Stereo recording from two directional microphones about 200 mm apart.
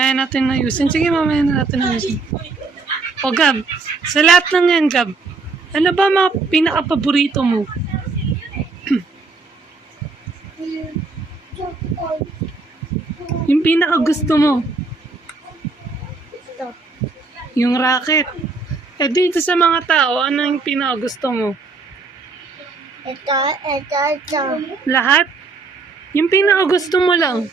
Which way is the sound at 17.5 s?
15° left (ahead or behind).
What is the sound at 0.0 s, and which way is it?
Speech, 5° left (ahead or behind).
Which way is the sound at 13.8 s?
15° left (ahead or behind).